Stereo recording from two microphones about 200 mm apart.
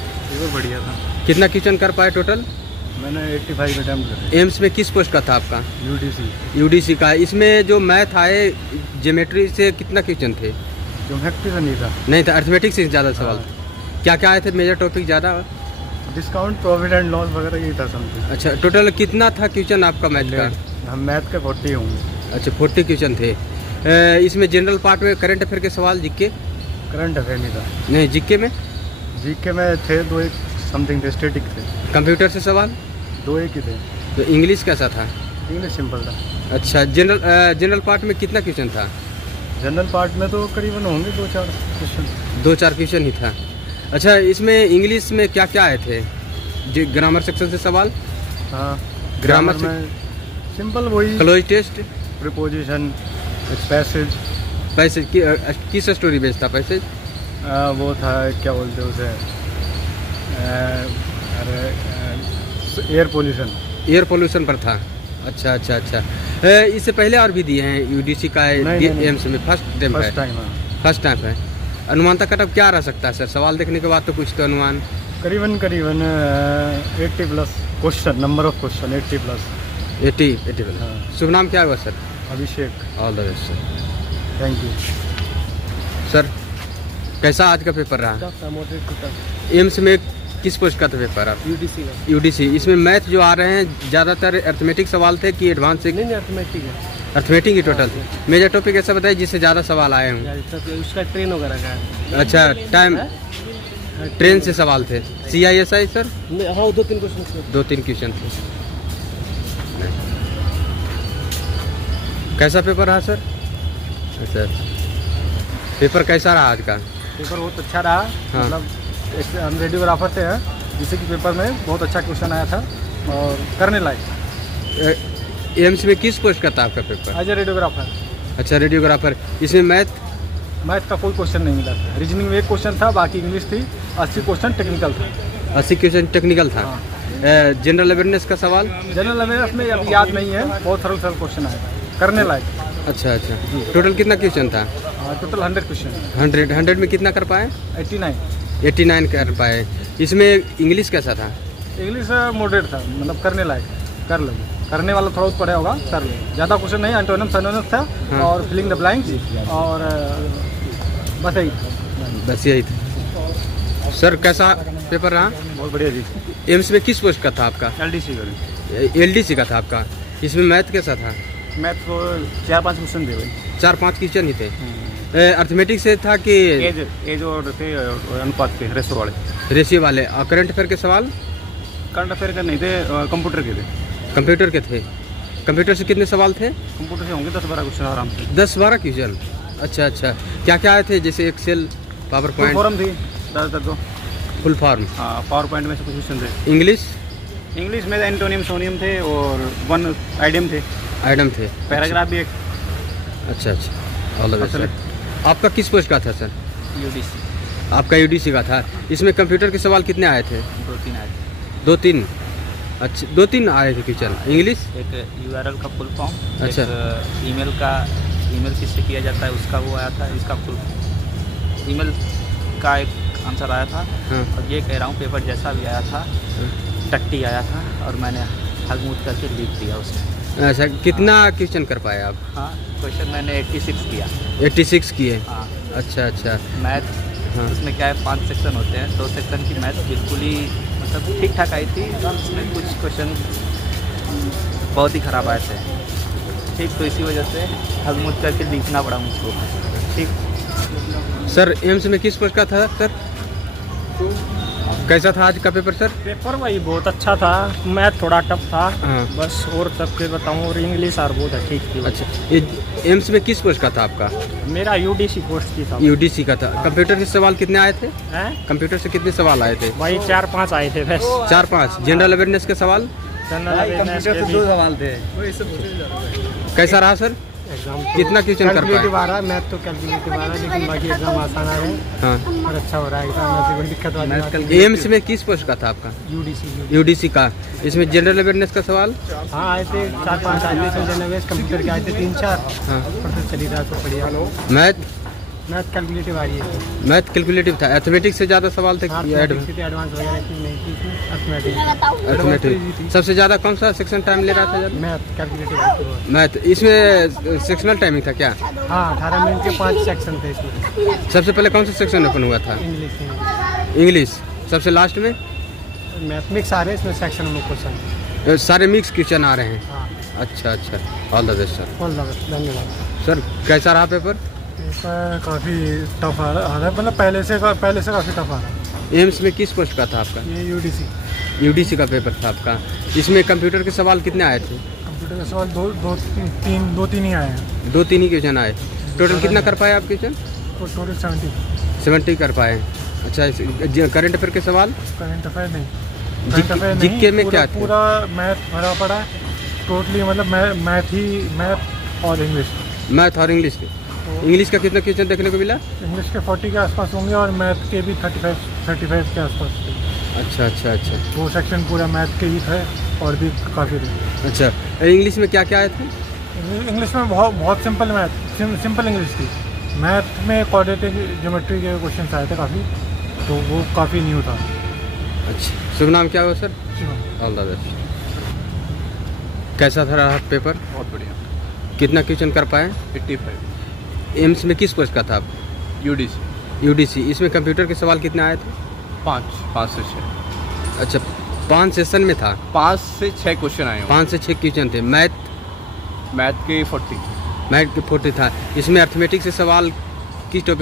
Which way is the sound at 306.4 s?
55° left (ahead or behind).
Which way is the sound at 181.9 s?
5° right (ahead or behind).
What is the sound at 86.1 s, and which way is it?
A man's voice, 60° left (ahead or behind).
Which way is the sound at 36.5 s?
55° left (ahead or behind).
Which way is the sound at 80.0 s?
55° left (ahead or behind).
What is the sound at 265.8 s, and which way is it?
Speech, 55° left (ahead or behind).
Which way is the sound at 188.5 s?
55° left (ahead or behind).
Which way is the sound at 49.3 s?
55° left (ahead or behind).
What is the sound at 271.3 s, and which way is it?
Speech, 55° left (ahead or behind).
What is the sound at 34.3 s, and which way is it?
Speech, 55° left (ahead or behind).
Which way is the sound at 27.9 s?
55° left (ahead or behind).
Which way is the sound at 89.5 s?
60° left (ahead or behind).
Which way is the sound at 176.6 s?
10° right (ahead or behind).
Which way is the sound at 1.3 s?
60° left (ahead or behind).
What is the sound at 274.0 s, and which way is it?
Speech, 50° left (ahead or behind).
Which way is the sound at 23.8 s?
55° left (ahead or behind).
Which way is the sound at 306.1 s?
55° left (ahead or behind).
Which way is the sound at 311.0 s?
55° left (ahead or behind).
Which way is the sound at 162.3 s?
50° left (ahead or behind).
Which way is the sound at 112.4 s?
60° left (ahead or behind).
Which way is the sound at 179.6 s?
55° left (ahead or behind).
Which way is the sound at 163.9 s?
60° left (ahead or behind).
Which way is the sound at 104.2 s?
55° left (ahead or behind).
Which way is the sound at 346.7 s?
55° left (ahead or behind).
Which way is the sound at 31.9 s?
55° left (ahead or behind).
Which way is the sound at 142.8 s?
50° left (ahead or behind).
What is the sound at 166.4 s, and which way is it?
Speech, 55° left (ahead or behind).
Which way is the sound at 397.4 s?
55° left (ahead or behind).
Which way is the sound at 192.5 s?
10° right (ahead or behind).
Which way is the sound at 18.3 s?
55° left (ahead or behind).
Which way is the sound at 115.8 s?
60° left (ahead or behind).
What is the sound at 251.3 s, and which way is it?
Speech, 60° left (ahead or behind).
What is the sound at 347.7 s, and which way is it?
Speech, 5° right (ahead or behind).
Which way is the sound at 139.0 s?
5° right (ahead or behind).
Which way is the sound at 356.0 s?
10° right (ahead or behind).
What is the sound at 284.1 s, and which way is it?
Speech, 55° left (ahead or behind).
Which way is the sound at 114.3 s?
55° left (ahead or behind).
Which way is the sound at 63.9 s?
55° left (ahead or behind).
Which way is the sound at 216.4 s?
55° left (ahead or behind).